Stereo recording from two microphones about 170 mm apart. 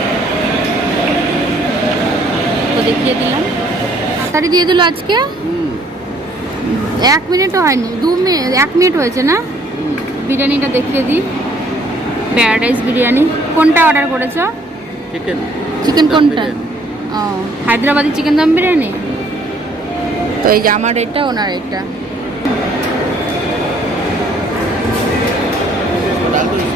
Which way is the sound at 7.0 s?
20° right (ahead or behind).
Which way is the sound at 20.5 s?
55° right (ahead or behind).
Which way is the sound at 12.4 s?
5° right (ahead or behind).